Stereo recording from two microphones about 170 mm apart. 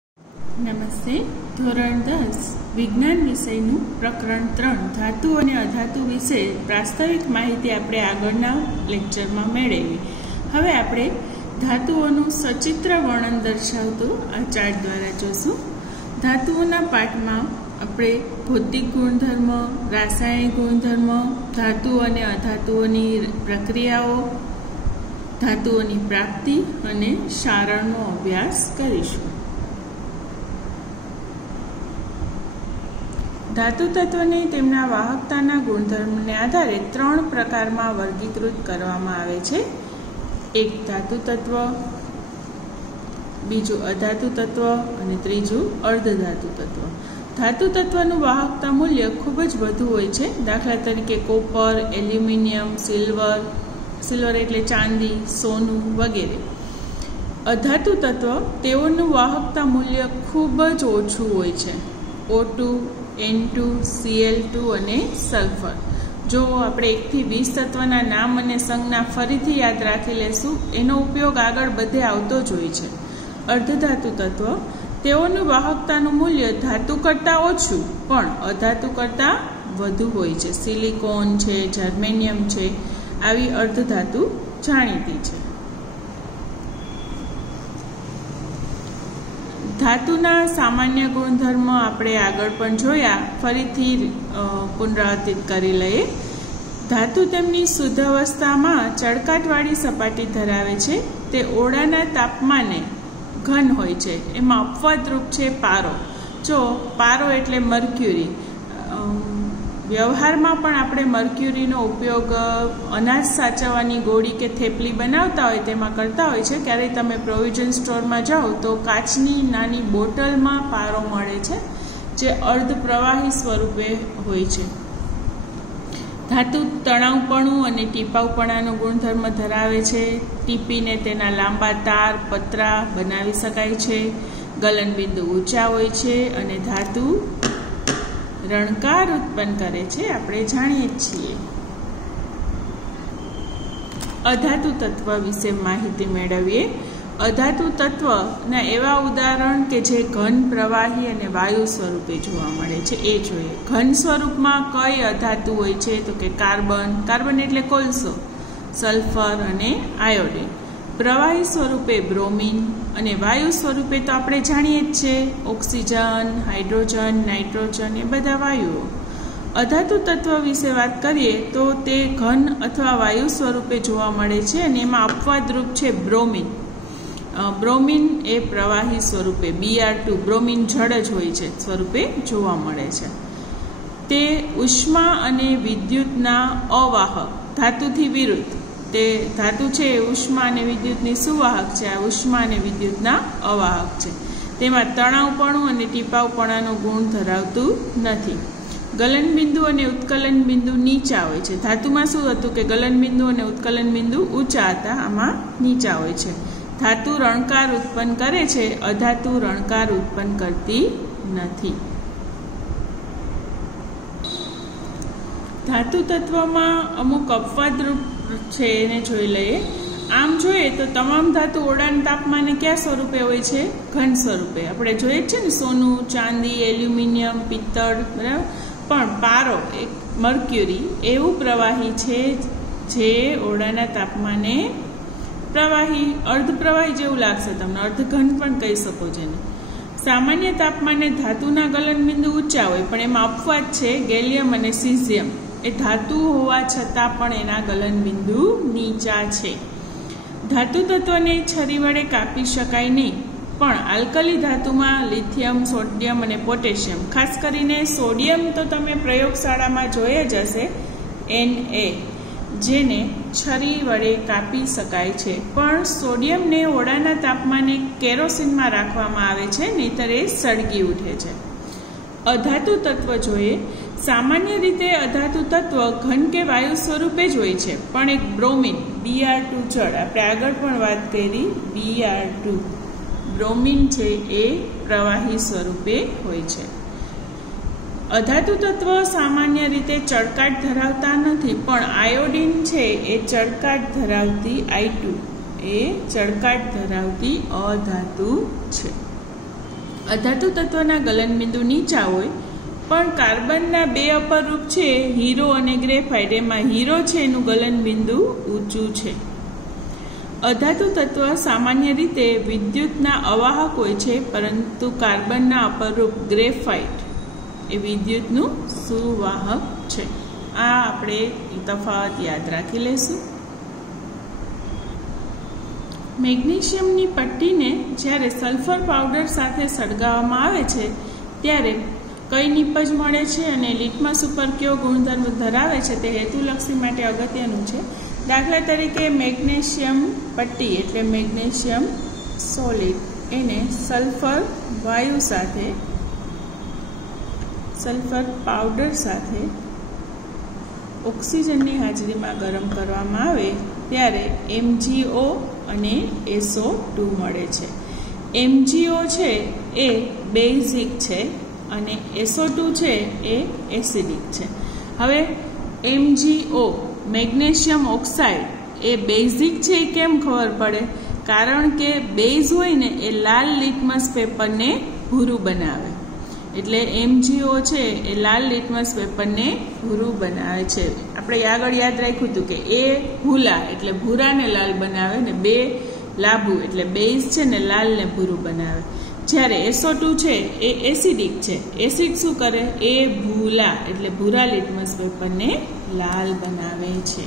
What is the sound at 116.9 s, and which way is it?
A woman's voice, 30° right (ahead or behind).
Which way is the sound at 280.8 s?
45° right (ahead or behind).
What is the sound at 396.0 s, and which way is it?
A woman's voice, 35° right (ahead or behind).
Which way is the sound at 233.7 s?
35° right (ahead or behind).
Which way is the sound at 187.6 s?
30° right (ahead or behind).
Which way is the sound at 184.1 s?
30° right (ahead or behind).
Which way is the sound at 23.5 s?
65° right (ahead or behind).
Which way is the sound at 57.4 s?
25° right (ahead or behind).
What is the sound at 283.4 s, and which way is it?
A woman's voice, 20° right (ahead or behind).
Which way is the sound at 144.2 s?
35° right (ahead or behind).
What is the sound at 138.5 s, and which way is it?
A woman's voice, 35° right (ahead or behind).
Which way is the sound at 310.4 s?
35° right (ahead or behind).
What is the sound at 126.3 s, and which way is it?
A woman's voice, 35° right (ahead or behind).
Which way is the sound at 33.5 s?
25° right (ahead or behind).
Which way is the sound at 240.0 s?
35° right (ahead or behind).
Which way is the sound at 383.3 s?
35° right (ahead or behind).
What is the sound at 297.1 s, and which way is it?
A woman's voice, 25° right (ahead or behind).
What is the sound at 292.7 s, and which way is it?
A woman's voice, 50° right (ahead or behind).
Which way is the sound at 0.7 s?
50° right (ahead or behind).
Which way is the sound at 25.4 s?
65° right (ahead or behind).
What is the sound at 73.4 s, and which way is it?
A woman's voice, 25° right (ahead or behind).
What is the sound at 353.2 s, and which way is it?
A woman's voice, 45° right (ahead or behind).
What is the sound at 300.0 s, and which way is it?
A woman's voice, 30° right (ahead or behind).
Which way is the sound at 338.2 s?
50° right (ahead or behind).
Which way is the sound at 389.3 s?
30° right (ahead or behind).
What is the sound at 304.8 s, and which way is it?
A woman's voice, 40° right (ahead or behind).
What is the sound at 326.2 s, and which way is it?
A woman's voice, 30° right (ahead or behind).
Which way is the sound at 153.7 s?
30° right (ahead or behind).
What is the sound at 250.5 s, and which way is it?
A woman's voice, 35° right (ahead or behind).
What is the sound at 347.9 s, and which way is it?
A woman's voice, 45° right (ahead or behind).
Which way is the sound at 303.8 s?
40° right (ahead or behind).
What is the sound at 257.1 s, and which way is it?
A woman's voice, 30° right (ahead or behind).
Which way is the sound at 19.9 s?
65° right (ahead or behind).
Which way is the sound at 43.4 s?
25° right (ahead or behind).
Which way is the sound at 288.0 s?
30° right (ahead or behind).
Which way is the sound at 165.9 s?
25° right (ahead or behind).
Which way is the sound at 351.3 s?
45° right (ahead or behind).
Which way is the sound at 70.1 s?
25° right (ahead or behind).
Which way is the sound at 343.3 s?
50° right (ahead or behind).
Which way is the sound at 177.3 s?
35° right (ahead or behind).